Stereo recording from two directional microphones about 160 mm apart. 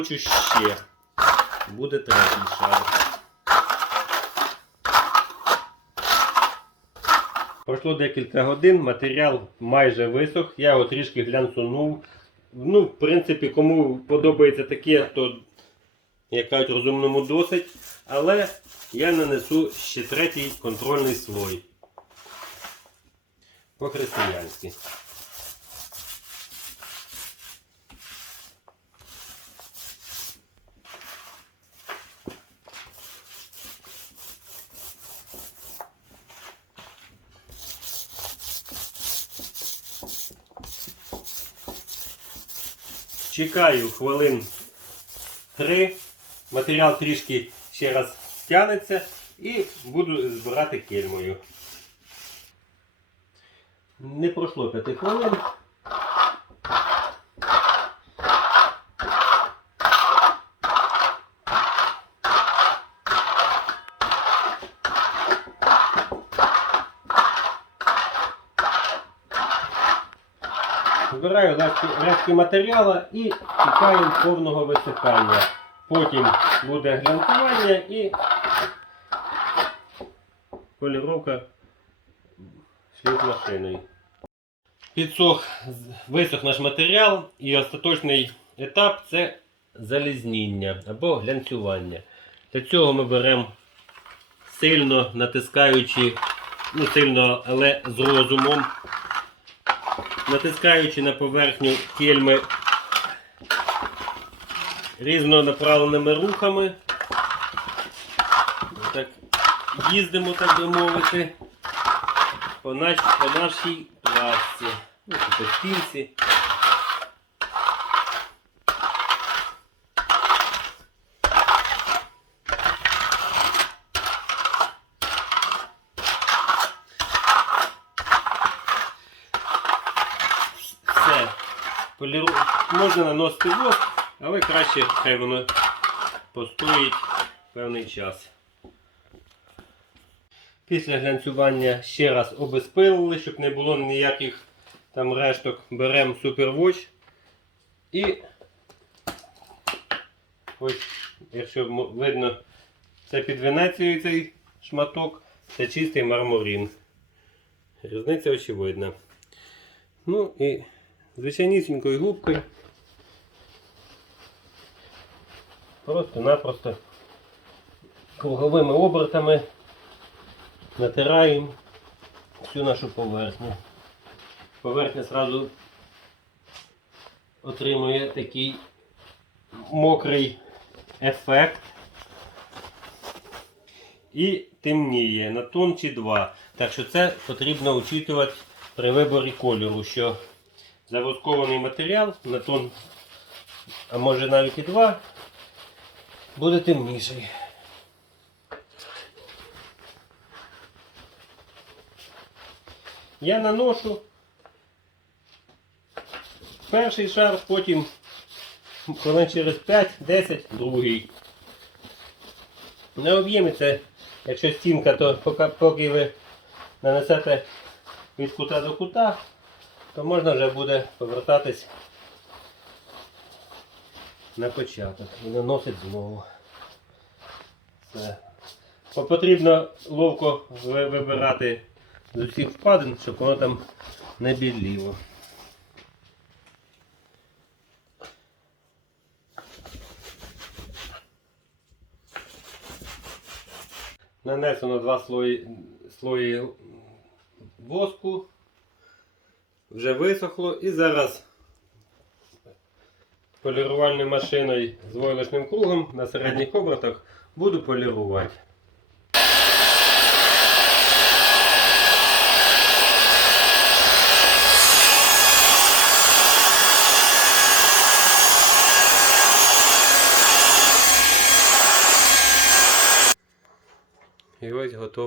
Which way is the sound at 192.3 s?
40° left (ahead or behind).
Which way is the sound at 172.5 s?
45° left (ahead or behind).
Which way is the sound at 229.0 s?
35° left (ahead or behind).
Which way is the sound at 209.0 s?
30° left (ahead or behind).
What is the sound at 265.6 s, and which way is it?
Wood, centre (ahead or behind).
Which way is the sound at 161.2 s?
55° left (ahead or behind).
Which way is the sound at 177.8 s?
30° left (ahead or behind).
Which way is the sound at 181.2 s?
60° left (ahead or behind).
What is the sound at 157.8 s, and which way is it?
Speech, 35° left (ahead or behind).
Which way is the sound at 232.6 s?
90° left.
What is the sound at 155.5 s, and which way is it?
Speech, 55° left (ahead or behind).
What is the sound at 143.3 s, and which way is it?
Speech, 50° left (ahead or behind).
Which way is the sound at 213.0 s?
50° left (ahead or behind).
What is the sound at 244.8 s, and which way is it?
Speech, 50° left (ahead or behind).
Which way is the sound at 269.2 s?
10° right (ahead or behind).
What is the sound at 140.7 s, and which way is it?
Speech, 50° left (ahead or behind).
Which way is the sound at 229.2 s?
35° left (ahead or behind).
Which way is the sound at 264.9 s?
10° left (ahead or behind).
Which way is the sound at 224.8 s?
60° left (ahead or behind).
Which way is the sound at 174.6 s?
30° left (ahead or behind).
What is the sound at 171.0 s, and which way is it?
Speech, 45° left (ahead or behind).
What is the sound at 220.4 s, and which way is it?
Speech, 30° left (ahead or behind).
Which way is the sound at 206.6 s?
40° left (ahead or behind).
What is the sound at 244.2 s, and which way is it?
Speech, 35° left (ahead or behind).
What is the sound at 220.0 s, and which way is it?
Speech, 20° left (ahead or behind).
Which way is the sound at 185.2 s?
45° left (ahead or behind).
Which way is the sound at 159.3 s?
35° left (ahead or behind).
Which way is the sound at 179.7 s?
35° left (ahead or behind).